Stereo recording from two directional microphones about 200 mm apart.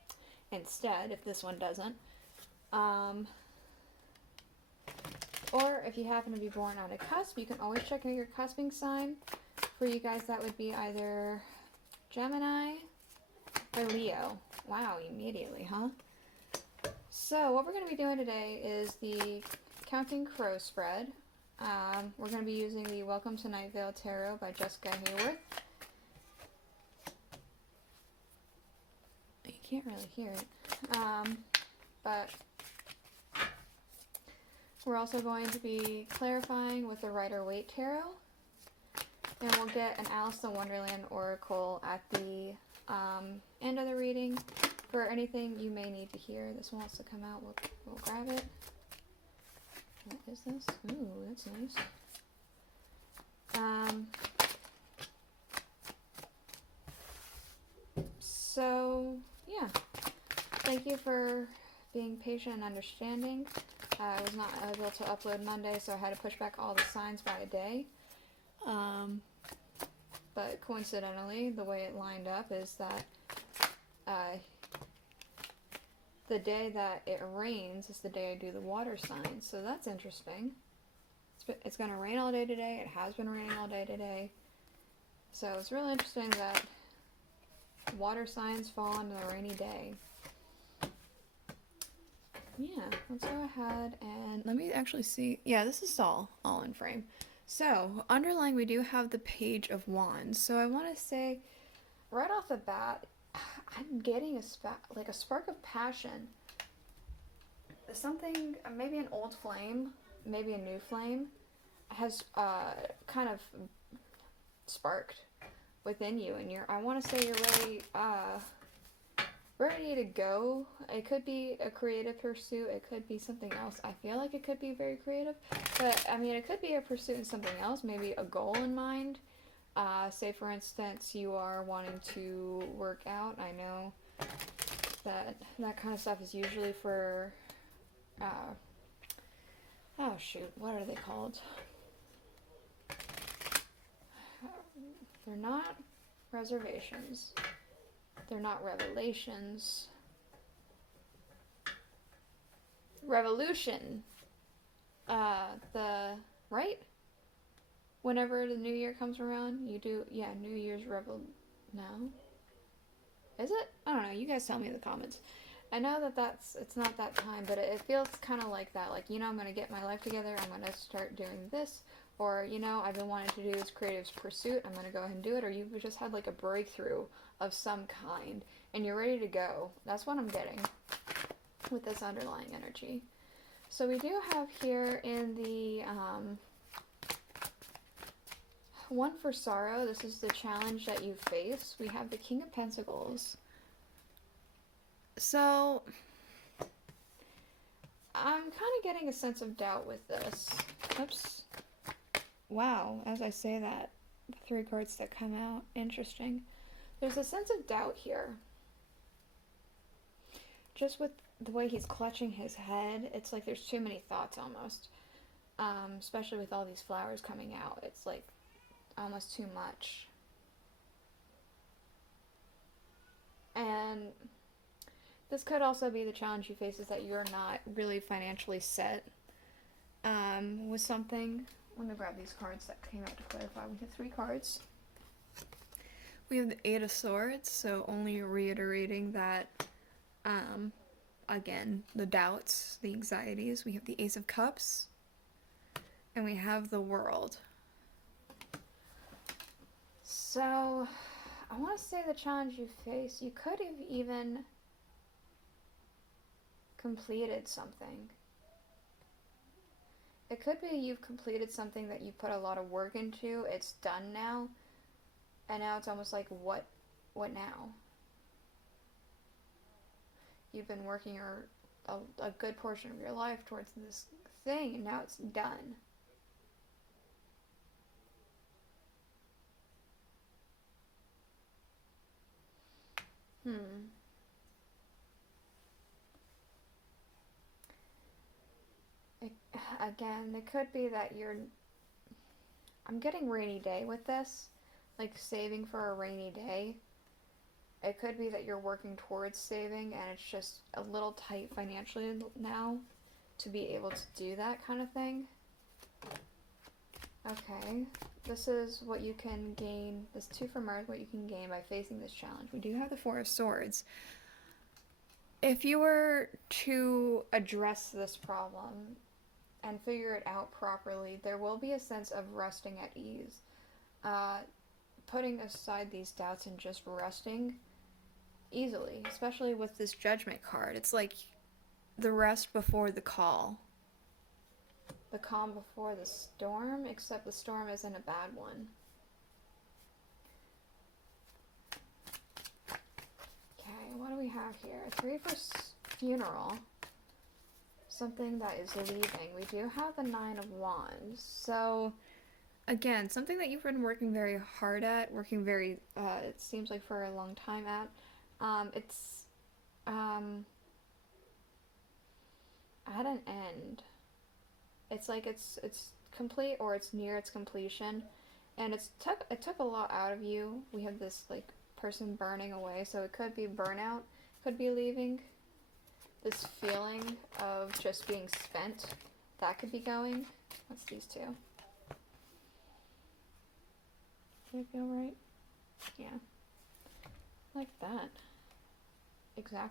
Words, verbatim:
instead, if this one doesn't. Um, or if you happen to be born on a cusp, you can always check your cusping sign. For you guys, that would be either Gemini or Leo. Wow, immediately, huh? So what we're going to be doing today is the Counting Crow spread. Um, we're going to be using the Welcome to Night Vale Tarot by Jessica Hayworth. You can't really hear it. Um, but we're also going to be clarifying with the Rider-Waite Tarot. And we'll get an Alice in Wonderland Oracle at the um, end of the reading for anything you may need to hear. This one wants to come out. We'll, we'll grab it. What is this? Ooh, that's nice. Um, so, yeah. Thank you for being patient and understanding. Uh, I was not able to upload Monday, so I had to push back all the signs by a day. Um, but coincidentally, the way it lined up is that uh, the day that it rains is the day I do the water signs, so that's interesting. It's, been, it's going to rain all day today. It has been raining all day today. So it's really interesting that water signs fall on the rainy day. Yeah, let's go ahead and let me actually see. Yeah, this is all, all in frame. So, underlying we do have the Page of Wands. So I want to say, right off the bat, I'm getting a spa like a spark of passion. Something, maybe an old flame, maybe a new flame, has uh, kind of sparked within you, and you're. I want to say you're really uh, ready to go. It could be a creative pursuit. It could be something else. I feel like it could be very creative, but I mean, it could be a pursuit in something else. Maybe a goal in mind. Uh, say, for instance, you are wanting to work out. I know that that kind of stuff is usually for, uh, oh shoot, what are they called? They're not reservations. They're not revelations. Revolution. Uh, the, right? Whenever the new year comes around, you do, yeah, New Year's Revel, no? Is it? I don't know, you guys tell me in the comments. I know that that's, it's not that time, but it, it feels kind of like that, like, you know, I'm going to get my life together, I'm going to start doing this, or, you know, I've been wanting to do this creative pursuit, I'm going to go ahead and do it, or you've just had, like, a breakthrough of some kind, and you're ready to go. That's what I'm getting with this underlying energy. So we do have here in the, um... One for sorrow, this is the challenge that you face. We have the King of Pentacles. So, I'm kind of getting a sense of doubt with this. Oops. Wow, as I say that, the three cards that come out, interesting. There's a sense of doubt here. Just with the way he's clutching his head, it's like there's too many thoughts almost. Um, especially with all these flowers coming out. It's like almost too much. And this could also be the challenge you face, is that you're not really financially set um, with something. Let me grab these cards that came out to clarify. We have three cards. We have the Eight of Swords, so only reiterating that, um, again, the doubts, the anxieties. We have the Ace of Cups, and we have the World. So, I want to say the challenge you face, you could have even completed something. It could be you've completed something that you put a lot of work into, it's done now, and now it's almost like, what, what now? You've been working your, a, a good portion of your life towards this thing, and now it's done. Hmm. It, again, it could be that you're... I'm getting rainy day with this. Like, saving for a rainy day. It could be that you're working towards saving, and it's just a little tight financially now to be able to do that kind of thing. Okay. This is what you can gain, this two from Earth, what you can gain by facing this challenge. We do have the Four of Swords. If you were to address this problem and figure it out properly, there will be a sense of resting at ease. Uh, putting aside these doubts and just resting easily, especially with this Judgment card. It's like the rest before the call. The calm before the storm, except the storm isn't a bad one. Okay, what do we have here? Three for funeral. Something that is leaving. We do have the Nine of Wands. So, again, something that you've been working very hard at, working very, uh, it seems like for a long time at. Um, it's, um, at an end. It's like it's it's complete, or it's near its completion, and it's took it took a lot out of you. We have this like person burning away, so it could be burnout, could be leaving. This feeling of just being spent, that could be going. That's these two. Does it feel right? Yeah, like that. Exactly.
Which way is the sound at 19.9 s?
25° right (ahead or behind).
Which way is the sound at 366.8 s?
25° right (ahead or behind).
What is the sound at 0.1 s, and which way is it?
A woman's voice, 30° right (ahead or behind).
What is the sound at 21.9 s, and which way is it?
Speech, 15° right (ahead or behind).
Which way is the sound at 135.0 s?
35° right (ahead or behind).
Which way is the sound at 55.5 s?
15° right (ahead or behind).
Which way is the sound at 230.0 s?
40° right (ahead or behind).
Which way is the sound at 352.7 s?
55° right (ahead or behind).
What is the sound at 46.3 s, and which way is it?
Speech, 25° right (ahead or behind).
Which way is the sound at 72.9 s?
15° right (ahead or behind).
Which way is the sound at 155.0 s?
25° right (ahead or behind).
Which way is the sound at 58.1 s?
25° right (ahead or behind).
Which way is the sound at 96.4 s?
55° right (ahead or behind).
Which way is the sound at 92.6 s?
30° right (ahead or behind).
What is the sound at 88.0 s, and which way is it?
Speech, 25° right (ahead or behind).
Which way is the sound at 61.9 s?
25° right (ahead or behind).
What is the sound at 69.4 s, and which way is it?
Chopping, 15° right (ahead or behind).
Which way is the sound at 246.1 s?
55° right (ahead or behind).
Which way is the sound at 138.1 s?
25° right (ahead or behind).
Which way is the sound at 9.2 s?
10° right (ahead or behind).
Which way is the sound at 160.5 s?
25° right (ahead or behind).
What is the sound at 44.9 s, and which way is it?
Speech, 25° right (ahead or behind).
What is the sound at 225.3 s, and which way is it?
Speech, 25° right (ahead or behind).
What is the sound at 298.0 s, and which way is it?
Speech, 20° right (ahead or behind).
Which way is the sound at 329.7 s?
45° right (ahead or behind).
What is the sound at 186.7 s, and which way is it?
Shuffling cards, 15° right (ahead or behind).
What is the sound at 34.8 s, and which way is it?
Speech, 20° right (ahead or behind).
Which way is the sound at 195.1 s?
50° right (ahead or behind).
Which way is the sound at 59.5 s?
20° right (ahead or behind).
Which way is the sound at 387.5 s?
30° right (ahead or behind).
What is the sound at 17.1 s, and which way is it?
Speech, 30° right (ahead or behind).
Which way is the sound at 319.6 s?
25° right (ahead or behind).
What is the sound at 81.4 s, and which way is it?
Speech, 30° right (ahead or behind).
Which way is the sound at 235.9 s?
50° right (ahead or behind).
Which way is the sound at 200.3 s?
5° right (ahead or behind).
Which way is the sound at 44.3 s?
15° right (ahead or behind).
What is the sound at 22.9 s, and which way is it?
Speech, 25° right (ahead or behind).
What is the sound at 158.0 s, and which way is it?
Speech, 25° right (ahead or behind).